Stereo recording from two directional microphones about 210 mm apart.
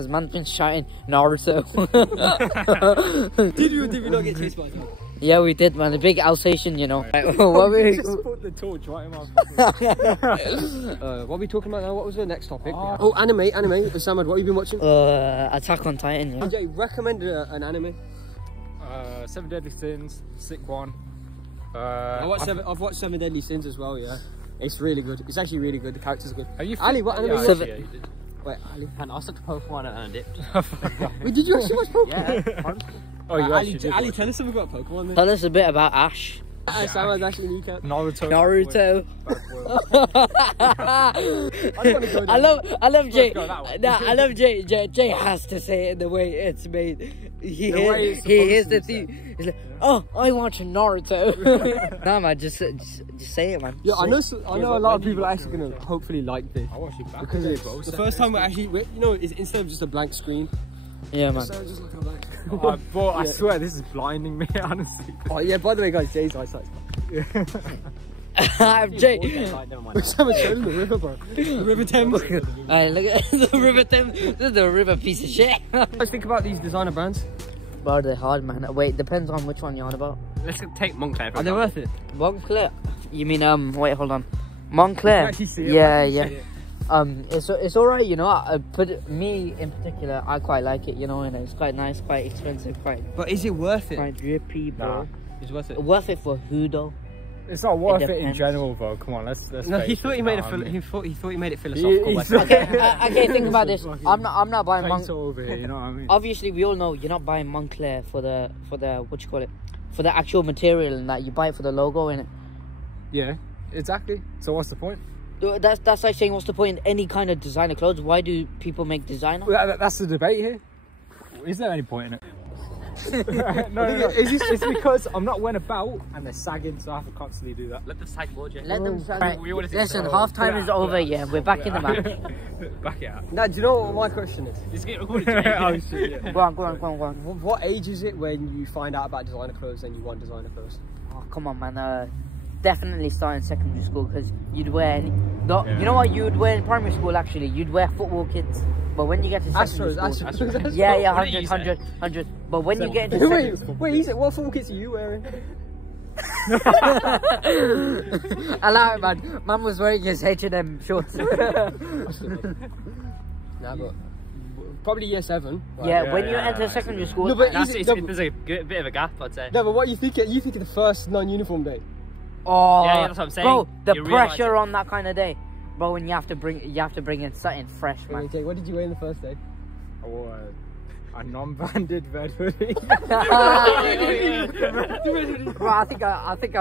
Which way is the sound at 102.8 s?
35° left (ahead or behind).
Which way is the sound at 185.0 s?
30° left (ahead or behind).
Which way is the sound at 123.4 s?
5° left (ahead or behind).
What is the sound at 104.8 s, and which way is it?
Speech, 20° right (ahead or behind).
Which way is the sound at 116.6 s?
30° left (ahead or behind).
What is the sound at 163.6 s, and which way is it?
Speech, 20° left (ahead or behind).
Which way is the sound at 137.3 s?
15° left (ahead or behind).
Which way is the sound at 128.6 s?
20° right (ahead or behind).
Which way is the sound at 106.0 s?
30° left (ahead or behind).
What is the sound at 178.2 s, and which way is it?
Speech, 20° left (ahead or behind).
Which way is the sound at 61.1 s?
25° left (ahead or behind).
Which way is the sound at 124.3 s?
Centre (ahead or behind).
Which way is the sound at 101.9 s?
10° right (ahead or behind).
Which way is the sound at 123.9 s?
15° left (ahead or behind).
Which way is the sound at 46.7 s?
35° left (ahead or behind).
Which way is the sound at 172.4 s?
10° right (ahead or behind).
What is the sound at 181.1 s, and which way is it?
Speech, 15° left (ahead or behind).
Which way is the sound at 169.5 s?
20° left (ahead or behind).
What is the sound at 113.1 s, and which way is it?
Speech, 15° right (ahead or behind).